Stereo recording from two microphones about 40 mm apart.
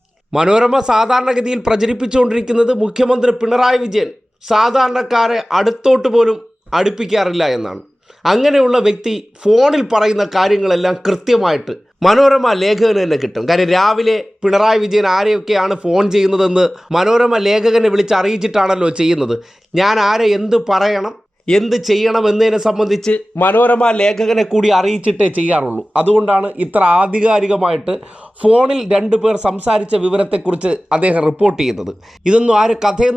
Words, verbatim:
മനോരമ സാധാരണഗതിയിൽ പ്രചരിപ്പിച്ചുകൊണ്ടിരിക്കുന്നത് മുഖ്യമന്ത്രി പിണറായി വിജയൻ സാധാരണക്കാരെ അടുത്തോട്ട് പോലും അടുപ്പിക്കാറില്ല എന്നാണ്. അങ്ങനെയുള്ള വ്യക്തി ഫോണിൽ പറയുന്ന കാര്യങ്ങളെല്ലാം കൃത്യമായിട്ട് മനോരമ ലേഖകന് തന്നെ കിട്ടും. കാര്യം രാവിലെ പിണറായി വിജയൻ ആരെയൊക്കെയാണ് ഫോൺ ചെയ്യുന്നതെന്ന് മനോരമ ലേഖകനെ വിളിച്ച് അറിയിച്ചിട്ടാണല്ലോ ചെയ്യുന്നത്. ഞാൻ ആരെ എന്ത് പറയണം, എന്ത് ചെയ്യണം എന്നതിനെ സംബന്ധിച്ച് മനോരമ ലേഖകനെ കൂടി അറിയിച്ചിട്ടേ ചെയ്യാറുള്ളൂ. അതുകൊണ്ടാണ് ഇത്ര ആധികാരികമായിട്ട് ഫോണിൽ രണ്ടു പേർ സംസാരിച്ച വിവരത്തെക്കുറിച്ച് അദ്ദേഹം റിപ്പോർട്ട് ചെയ്യുന്നത്. ഇതൊന്നും ആര് കഥയെന്ന്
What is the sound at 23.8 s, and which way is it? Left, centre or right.
A man's voice, left.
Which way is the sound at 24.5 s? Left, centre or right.
Centre.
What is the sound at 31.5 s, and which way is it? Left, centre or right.
Speech, centre.